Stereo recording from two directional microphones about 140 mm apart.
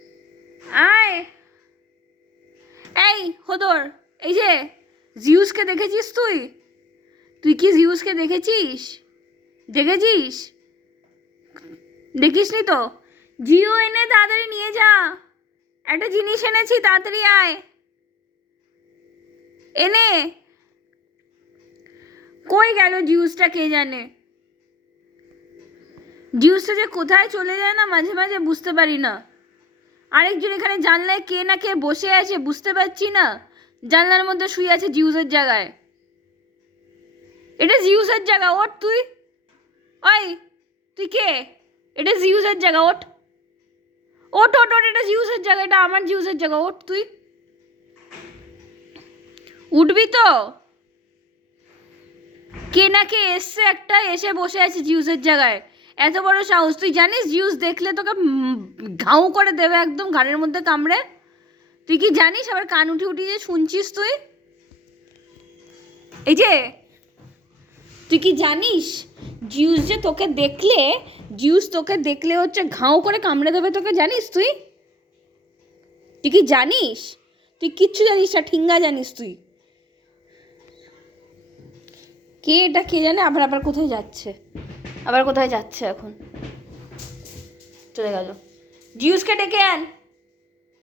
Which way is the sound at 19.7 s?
20° right (ahead or behind).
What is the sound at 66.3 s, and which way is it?
A woman's voice, 15° right (ahead or behind).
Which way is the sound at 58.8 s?
35° right (ahead or behind).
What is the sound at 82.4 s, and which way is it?
Speech, 25° right (ahead or behind).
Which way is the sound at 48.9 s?
40° right (ahead or behind).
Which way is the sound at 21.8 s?
20° right (ahead or behind).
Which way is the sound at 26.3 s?
25° right (ahead or behind).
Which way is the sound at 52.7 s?
35° right (ahead or behind).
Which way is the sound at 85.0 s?
15° right (ahead or behind).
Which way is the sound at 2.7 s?
30° right (ahead or behind).